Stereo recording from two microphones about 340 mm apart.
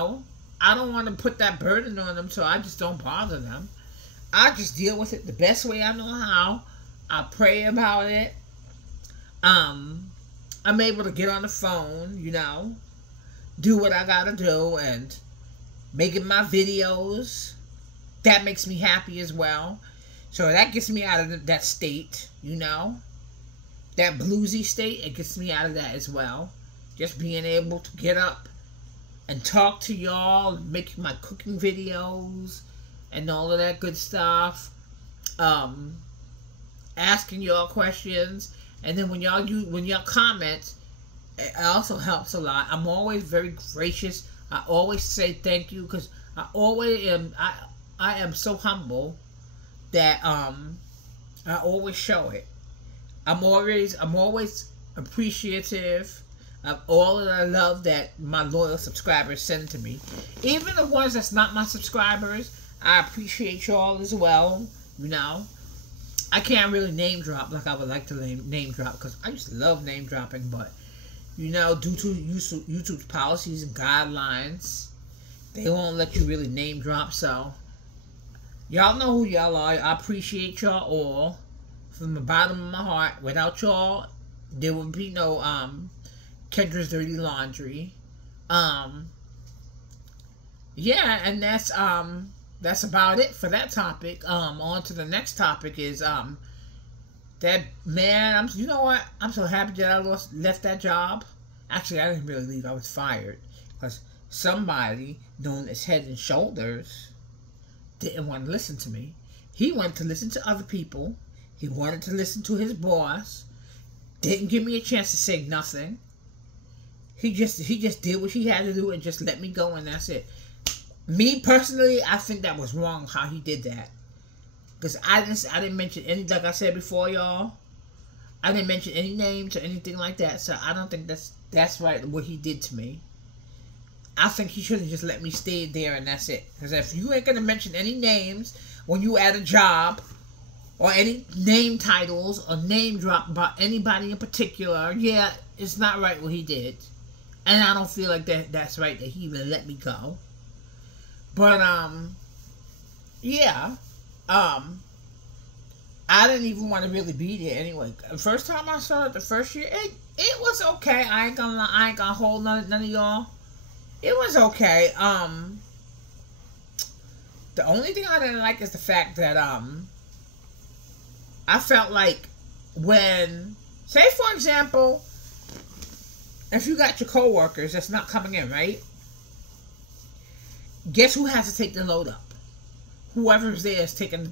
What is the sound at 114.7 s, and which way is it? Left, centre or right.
Speech, right.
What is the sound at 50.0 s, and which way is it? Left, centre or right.
Speech, right.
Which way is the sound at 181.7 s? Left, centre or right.
Right.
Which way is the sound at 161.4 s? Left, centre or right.
Right.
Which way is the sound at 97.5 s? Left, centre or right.
Right.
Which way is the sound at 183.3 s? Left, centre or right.
Right.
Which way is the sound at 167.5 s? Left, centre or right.
Right.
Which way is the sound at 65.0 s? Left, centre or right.
Right.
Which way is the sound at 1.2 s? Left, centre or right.
Right.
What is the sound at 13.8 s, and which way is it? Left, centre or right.
Speech, right.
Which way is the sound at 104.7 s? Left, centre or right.
Right.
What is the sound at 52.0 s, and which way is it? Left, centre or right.
Speech, right.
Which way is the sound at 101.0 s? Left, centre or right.
Right.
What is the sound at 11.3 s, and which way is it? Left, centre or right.
Speech, right.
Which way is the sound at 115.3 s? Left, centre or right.
Right.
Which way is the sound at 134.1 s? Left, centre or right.
Right.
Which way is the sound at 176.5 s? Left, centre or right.
Right.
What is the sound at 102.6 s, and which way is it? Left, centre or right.
Speech, right.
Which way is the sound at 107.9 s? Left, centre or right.
Right.